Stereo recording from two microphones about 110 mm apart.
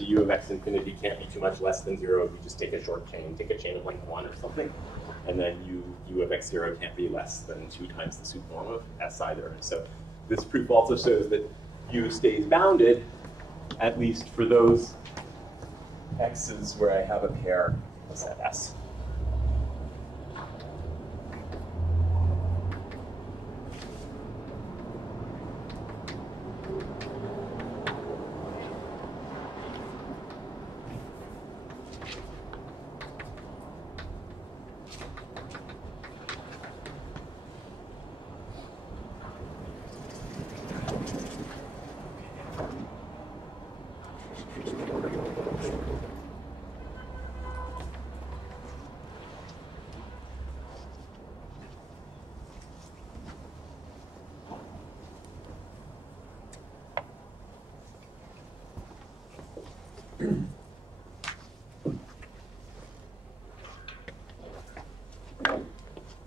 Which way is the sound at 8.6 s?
20° left (ahead or behind).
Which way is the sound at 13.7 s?
5° left (ahead or behind).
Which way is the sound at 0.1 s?
10° left (ahead or behind).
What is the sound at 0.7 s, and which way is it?
A man's voice, 25° left (ahead or behind).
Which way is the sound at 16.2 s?
35° right (ahead or behind).